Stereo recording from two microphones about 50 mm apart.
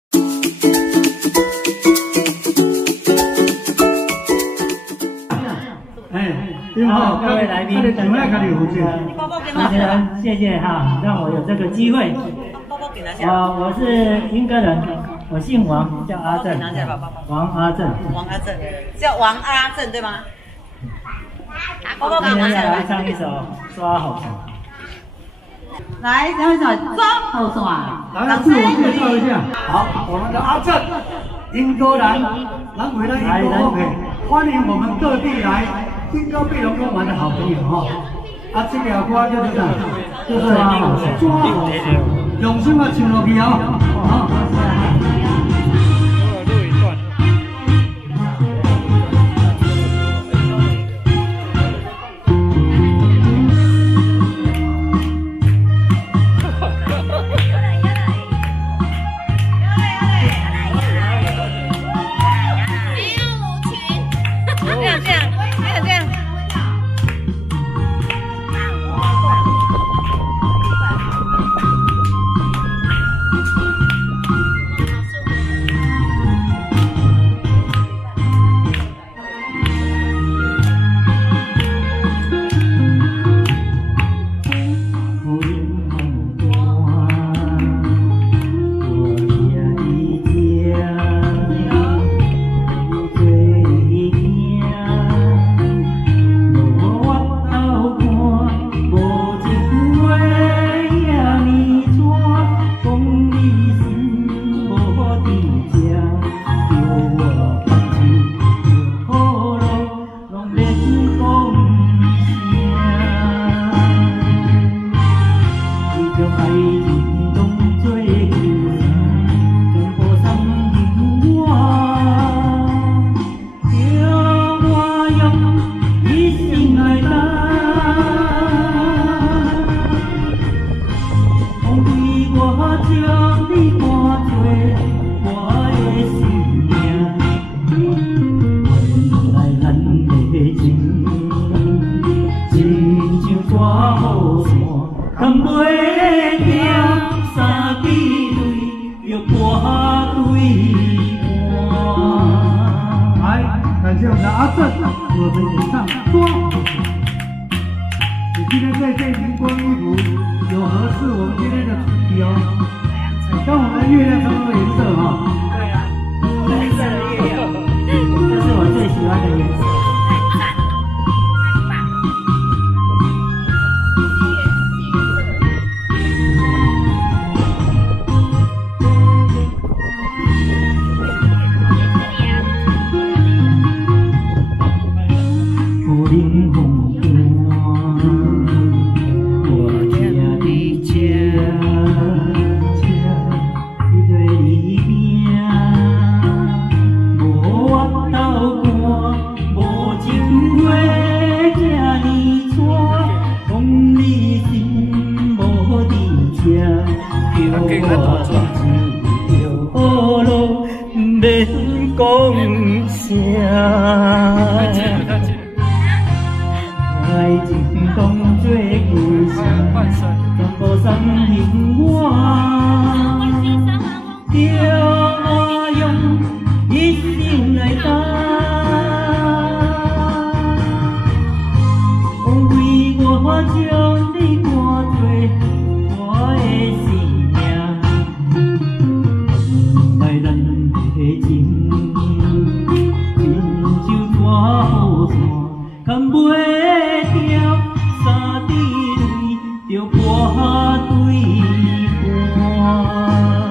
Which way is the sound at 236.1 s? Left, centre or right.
Centre.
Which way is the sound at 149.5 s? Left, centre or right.
Centre.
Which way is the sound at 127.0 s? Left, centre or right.
Centre.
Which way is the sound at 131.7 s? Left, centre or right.
Centre.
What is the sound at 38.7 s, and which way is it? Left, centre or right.
Speech, centre.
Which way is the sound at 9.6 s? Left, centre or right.
Centre.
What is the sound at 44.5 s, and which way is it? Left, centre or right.
Music, centre.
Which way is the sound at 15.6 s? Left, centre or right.
Centre.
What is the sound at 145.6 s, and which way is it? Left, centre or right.
Music, centre.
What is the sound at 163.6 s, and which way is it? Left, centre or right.
Music, centre.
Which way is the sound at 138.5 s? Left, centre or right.
Centre.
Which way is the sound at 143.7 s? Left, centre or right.
Centre.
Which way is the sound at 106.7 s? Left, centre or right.
Centre.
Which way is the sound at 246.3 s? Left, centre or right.
Centre.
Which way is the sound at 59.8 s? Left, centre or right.
Centre.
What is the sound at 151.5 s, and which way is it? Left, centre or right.
Music, right.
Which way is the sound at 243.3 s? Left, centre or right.
Centre.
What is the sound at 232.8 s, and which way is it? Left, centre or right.
Music, centre.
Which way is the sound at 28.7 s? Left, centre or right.
Centre.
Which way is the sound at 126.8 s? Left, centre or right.
Centre.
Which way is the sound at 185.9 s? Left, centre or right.
Centre.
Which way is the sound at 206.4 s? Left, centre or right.
Centre.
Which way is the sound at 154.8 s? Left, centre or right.
Centre.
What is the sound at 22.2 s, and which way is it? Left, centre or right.
A man's voice, centre.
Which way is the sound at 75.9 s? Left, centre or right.
Centre.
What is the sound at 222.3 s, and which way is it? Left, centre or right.
Music, centre.